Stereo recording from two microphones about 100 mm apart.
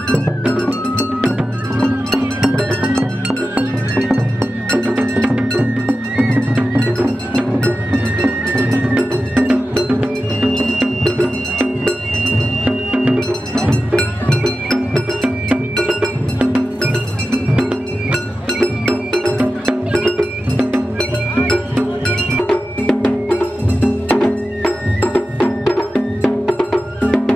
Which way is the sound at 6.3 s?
15° right (ahead or behind).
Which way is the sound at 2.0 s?
Centre (ahead or behind).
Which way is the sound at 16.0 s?
10° right (ahead or behind).